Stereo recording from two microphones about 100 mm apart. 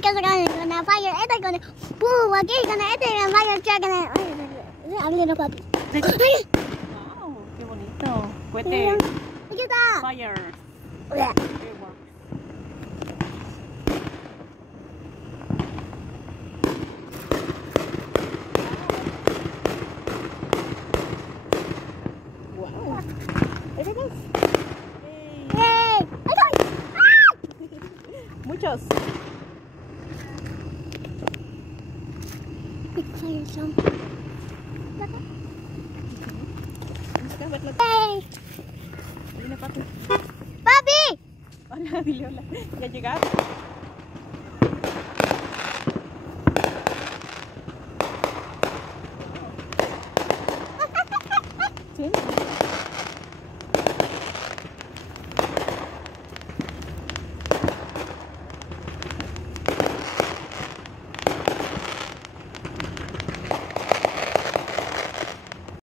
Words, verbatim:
Guys are gonna fire it. They're gonna boom. Okay, gonna hit it and fire truck and a little puppy. Wow, qué bonito. Cohete. Fire. Wow. There it goes. Yay! Muchos. Big fire jump. Hey. Viene papi. Papi. Hola, dile hola. Ya llegaron. Sí.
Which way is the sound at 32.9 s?
35° right (ahead or behind).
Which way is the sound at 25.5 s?
30° right (ahead or behind).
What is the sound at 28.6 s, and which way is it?
Speech, 25° left (ahead or behind).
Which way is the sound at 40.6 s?
Centre (ahead or behind).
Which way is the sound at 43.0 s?
10° left (ahead or behind).